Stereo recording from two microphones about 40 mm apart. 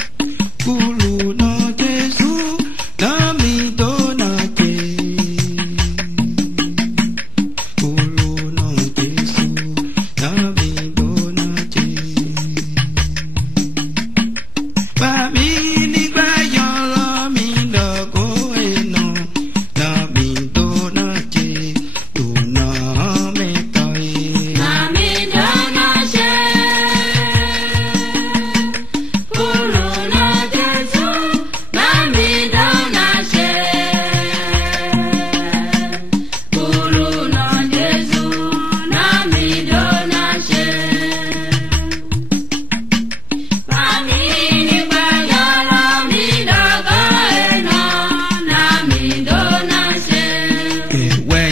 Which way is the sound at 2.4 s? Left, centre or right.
Right.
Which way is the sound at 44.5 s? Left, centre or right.
Right.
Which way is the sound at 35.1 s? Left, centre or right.
Right.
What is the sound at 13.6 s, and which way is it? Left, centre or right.
Music, right.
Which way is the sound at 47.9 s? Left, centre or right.
Right.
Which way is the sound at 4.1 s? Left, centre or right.
Right.